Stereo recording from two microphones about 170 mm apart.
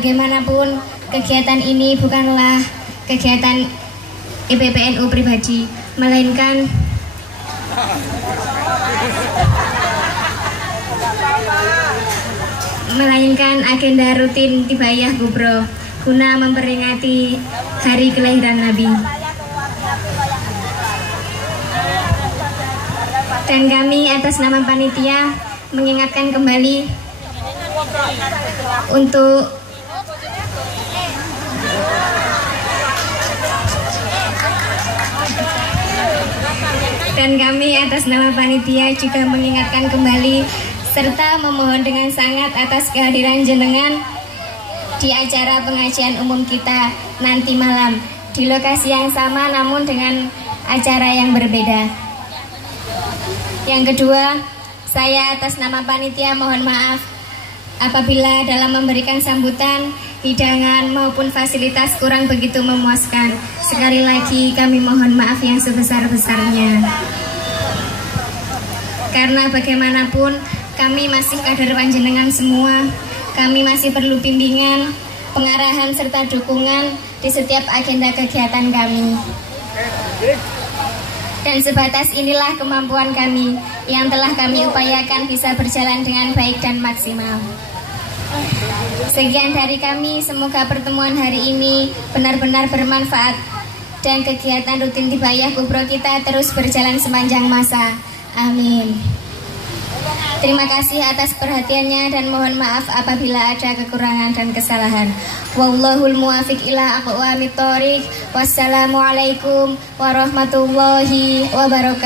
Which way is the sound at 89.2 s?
15° right (ahead or behind).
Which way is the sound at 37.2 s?
60° right (ahead or behind).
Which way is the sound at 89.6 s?
15° right (ahead or behind).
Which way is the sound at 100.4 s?
20° right (ahead or behind).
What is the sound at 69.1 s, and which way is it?
A woman's voice, 60° right (ahead or behind).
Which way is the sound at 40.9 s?
40° right (ahead or behind).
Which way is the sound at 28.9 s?
65° right (ahead or behind).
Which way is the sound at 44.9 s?
25° right (ahead or behind).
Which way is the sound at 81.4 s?
15° right (ahead or behind).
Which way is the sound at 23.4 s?
70° right (ahead or behind).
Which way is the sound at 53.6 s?
15° right (ahead or behind).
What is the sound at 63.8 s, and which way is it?
A woman's voice, 60° right (ahead or behind).